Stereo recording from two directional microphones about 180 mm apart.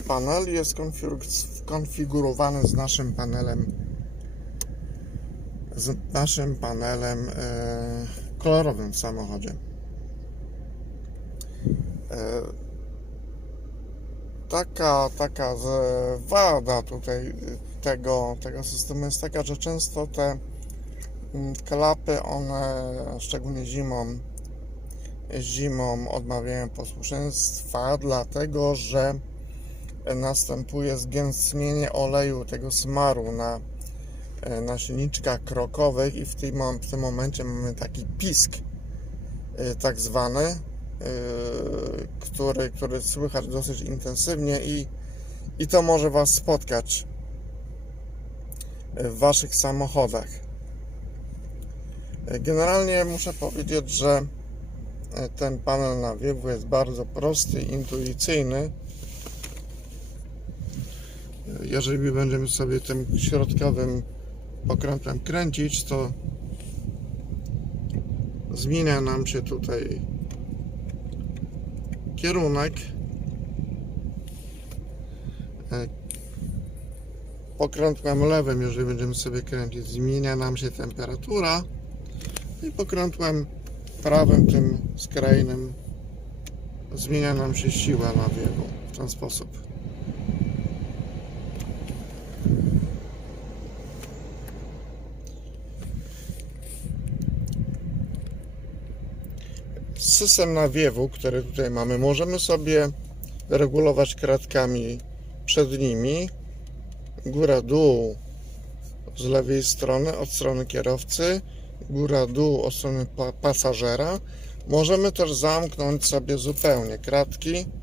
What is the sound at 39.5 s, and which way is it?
Speech, 15° left (ahead or behind).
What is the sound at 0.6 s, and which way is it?
Speech, 35° left (ahead or behind).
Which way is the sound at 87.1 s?
5° right (ahead or behind).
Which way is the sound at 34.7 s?
10° left (ahead or behind).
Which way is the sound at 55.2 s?
20° left (ahead or behind).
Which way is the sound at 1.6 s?
20° left (ahead or behind).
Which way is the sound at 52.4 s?
20° left (ahead or behind).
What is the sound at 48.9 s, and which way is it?
Speech, 20° left (ahead or behind).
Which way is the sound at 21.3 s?
30° left (ahead or behind).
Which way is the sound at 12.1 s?
10° left (ahead or behind).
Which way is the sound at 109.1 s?
Centre (ahead or behind).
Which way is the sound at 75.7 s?
Centre (ahead or behind).